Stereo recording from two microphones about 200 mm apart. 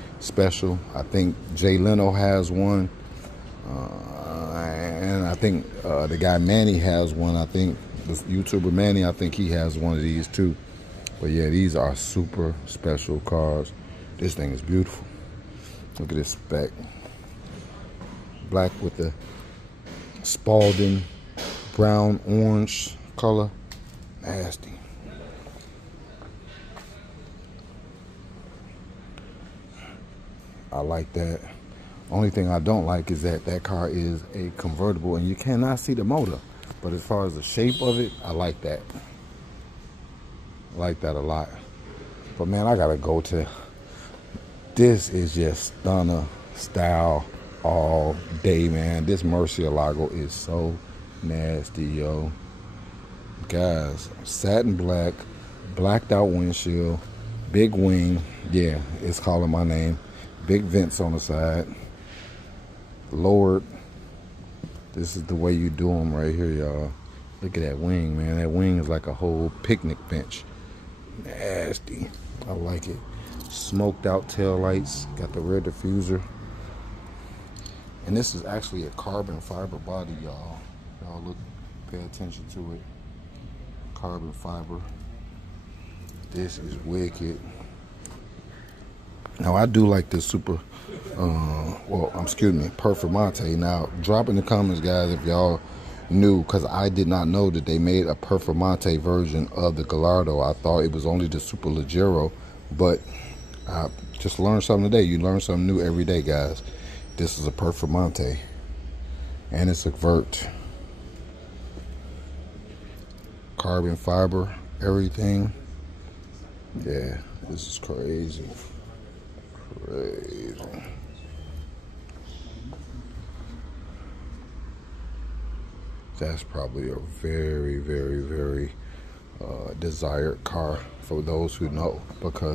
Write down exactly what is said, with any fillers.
special. I think Jay Leno has one. Uh, and I think uh, the guy Manny has one. I think the YouTuber Manny, I think he has one of these too. But yeah, these are super special cars. This thing is beautiful. Look at this spec. Black with the Spalding brown orange color. Nasty. I like that. Only thing I don't like is that that car is a convertible and you cannot see the motor. But as far as the shape of it, I like that. I like that a lot. But man, I gotta go to, this is just stunner style all day, man. This Murcielago is so nasty, yo. Guys, satin black, blacked out windshield, big wing. Yeah, it's calling my name. Big vents on the side. Lowered. This is the way you do them right here, y'all. Look at that wing, man. That wing is like a whole picnic bench. Nasty. I like it. Smoked out tail lights. Got the rear diffuser. And this is actually a carbon fiber body, y'all. Y'all look, pay attention to it. Carbon fiber. This is wicked. Now I do like this super, uh, well, excuse me, Performante. Now drop in the comments, guys, if y'all knew, because I did not know that they made a Performante version of the Gallardo. I thought it was only the Superleggero, but I just learned something today. You learn something new every day, guys. This is a Performante, and it's a Vert. Carbon fiber, everything. Yeah, this is crazy. Crazy. That's probably a very, very, very uh, desired car for those who know, because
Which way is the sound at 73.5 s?
5° right (ahead or behind).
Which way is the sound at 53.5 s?
Centre (ahead or behind).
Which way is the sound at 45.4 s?
10° left (ahead or behind).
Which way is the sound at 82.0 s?
10° left (ahead or behind).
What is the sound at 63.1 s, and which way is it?
Speech, 15° left (ahead or behind).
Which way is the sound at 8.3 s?
5° left (ahead or behind).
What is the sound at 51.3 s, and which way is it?
Speech, 10° left (ahead or behind).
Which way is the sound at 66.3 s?
Centre (ahead or behind).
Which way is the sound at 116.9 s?
15° left (ahead or behind).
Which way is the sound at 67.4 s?
5° left (ahead or behind).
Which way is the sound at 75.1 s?
10° left (ahead or behind).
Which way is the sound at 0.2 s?
Centre (ahead or behind).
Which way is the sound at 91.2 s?
10° right (ahead or behind).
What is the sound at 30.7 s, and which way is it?
Speech, 15° left (ahead or behind).